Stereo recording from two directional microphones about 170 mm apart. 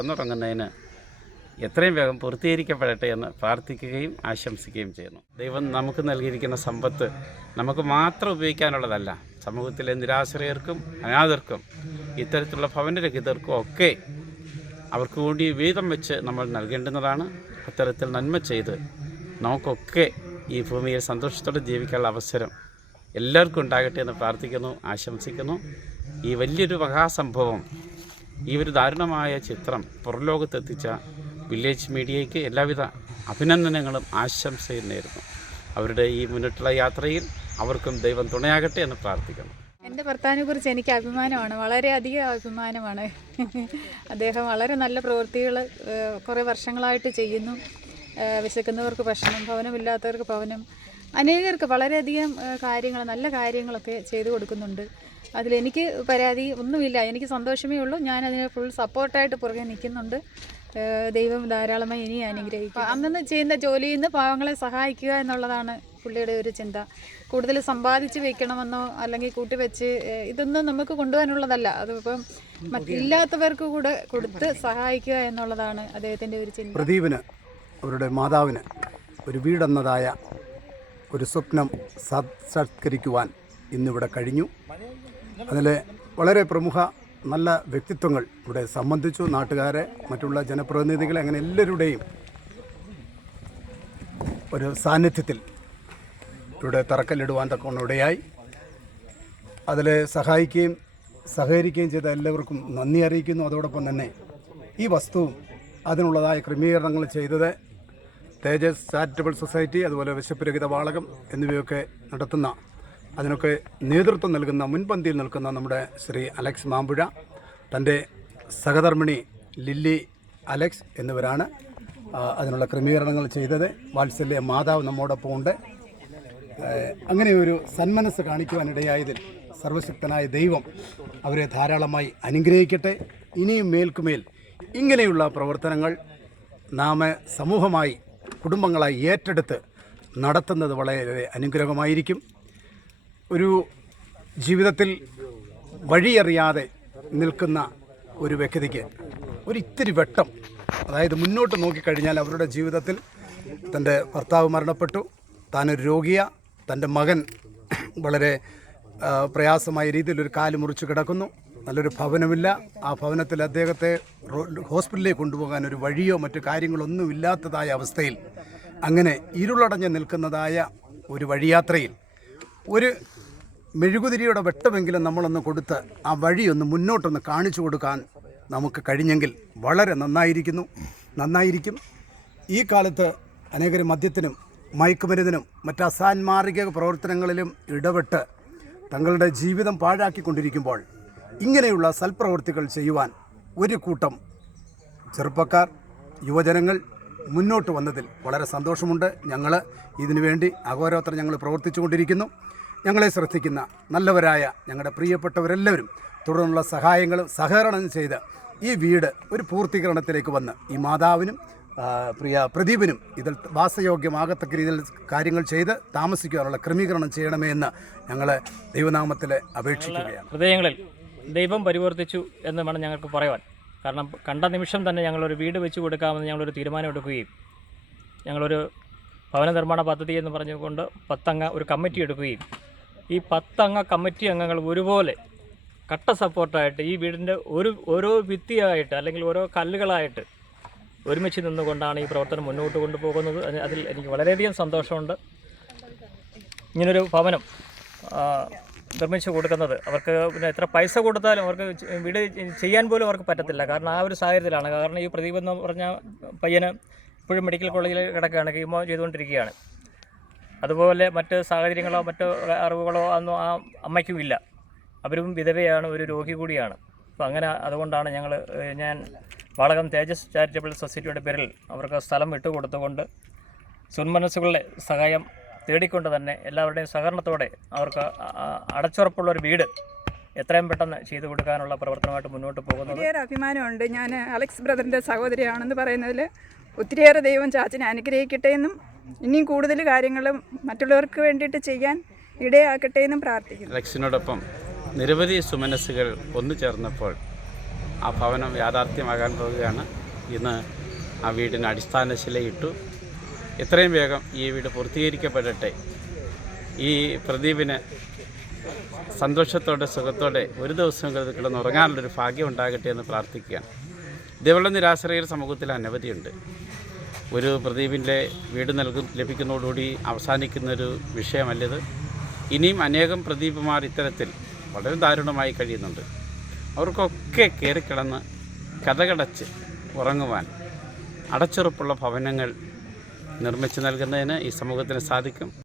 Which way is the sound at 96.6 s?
5° right (ahead or behind).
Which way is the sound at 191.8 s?
15° right (ahead or behind).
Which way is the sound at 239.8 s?
5° right (ahead or behind).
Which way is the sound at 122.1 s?
30° left (ahead or behind).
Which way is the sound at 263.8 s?
5° left (ahead or behind).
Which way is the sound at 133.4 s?
25° left (ahead or behind).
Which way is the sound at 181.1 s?
25° left (ahead or behind).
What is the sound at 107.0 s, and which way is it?
Speech, 10° left (ahead or behind).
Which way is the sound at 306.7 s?
5° right (ahead or behind).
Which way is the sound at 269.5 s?
15° left (ahead or behind).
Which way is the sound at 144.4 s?
15° right (ahead or behind).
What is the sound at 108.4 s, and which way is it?
A man's voice, 5° right (ahead or behind).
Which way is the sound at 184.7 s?
25° left (ahead or behind).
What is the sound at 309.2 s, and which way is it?
Speech, 5° right (ahead or behind).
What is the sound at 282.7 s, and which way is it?
Speech, 10° right (ahead or behind).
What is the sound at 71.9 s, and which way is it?
A man's voice, 30° right (ahead or behind).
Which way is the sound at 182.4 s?
40° left (ahead or behind).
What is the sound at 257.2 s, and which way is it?
Speech, 35° left (ahead or behind).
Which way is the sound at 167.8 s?
Centre (ahead or behind).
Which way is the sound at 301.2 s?
5° right (ahead or behind).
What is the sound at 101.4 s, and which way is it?
A man's voice, 30° left (ahead or behind).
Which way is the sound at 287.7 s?
5° right (ahead or behind).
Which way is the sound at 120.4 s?
10° left (ahead or behind).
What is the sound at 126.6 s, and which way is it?
Speech, 50° left (ahead or behind).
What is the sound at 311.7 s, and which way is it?
Speech, 5° right (ahead or behind).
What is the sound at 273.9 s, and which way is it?
Speech, 45° left (ahead or behind).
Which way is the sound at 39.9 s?
20° right (ahead or behind).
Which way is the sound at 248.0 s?
20° right (ahead or behind).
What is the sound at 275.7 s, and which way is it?
Speech, 20° left (ahead or behind).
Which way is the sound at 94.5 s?
10° right (ahead or behind).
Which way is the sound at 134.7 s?
10° right (ahead or behind).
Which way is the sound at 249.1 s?
5° left (ahead or behind).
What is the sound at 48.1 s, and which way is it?
Speech, 25° right (ahead or behind).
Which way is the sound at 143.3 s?
10° right (ahead or behind).